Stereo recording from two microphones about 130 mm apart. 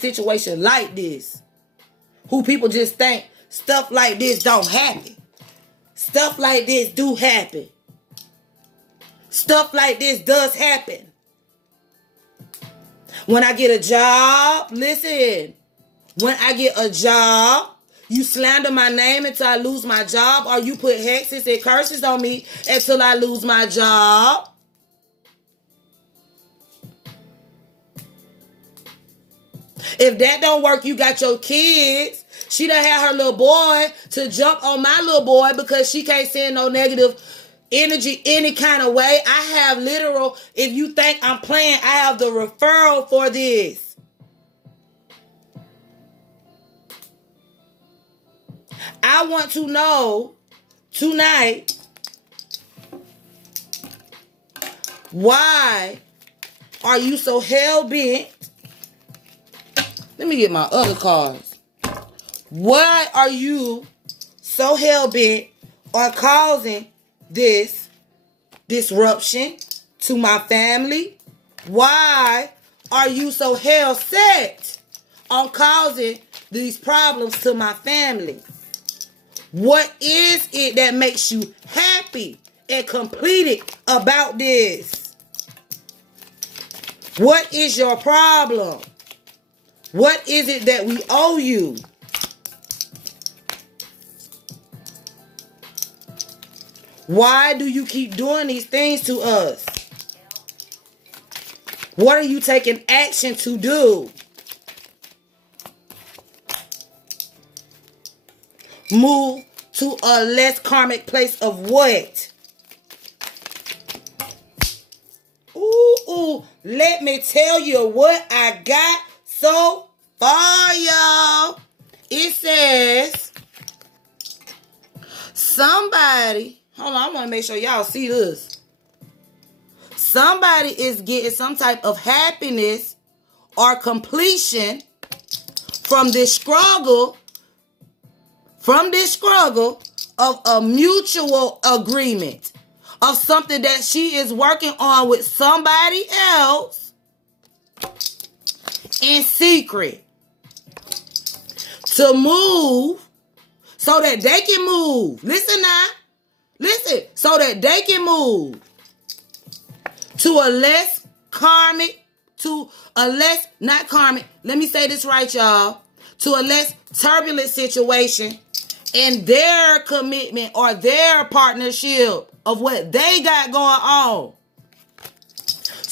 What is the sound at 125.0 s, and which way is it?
A woman's voice, 35° left (ahead or behind).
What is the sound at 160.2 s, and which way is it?
A woman's voice, 35° left (ahead or behind).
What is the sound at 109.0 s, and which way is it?
Speech, 30° left (ahead or behind).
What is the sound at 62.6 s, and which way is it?
Speech, 40° left (ahead or behind).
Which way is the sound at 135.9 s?
25° left (ahead or behind).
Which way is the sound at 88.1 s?
25° left (ahead or behind).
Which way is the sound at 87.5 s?
25° left (ahead or behind).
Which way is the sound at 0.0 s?
20° left (ahead or behind).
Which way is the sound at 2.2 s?
20° left (ahead or behind).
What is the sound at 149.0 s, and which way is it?
Speech, 25° left (ahead or behind).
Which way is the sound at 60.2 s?
35° left (ahead or behind).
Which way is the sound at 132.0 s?
25° left (ahead or behind).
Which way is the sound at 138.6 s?
25° left (ahead or behind).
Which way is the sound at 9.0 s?
25° left (ahead or behind).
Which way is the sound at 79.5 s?
30° left (ahead or behind).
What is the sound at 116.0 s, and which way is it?
A child's voice, 25° left (ahead or behind).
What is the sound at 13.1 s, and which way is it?
Speech, 25° left (ahead or behind).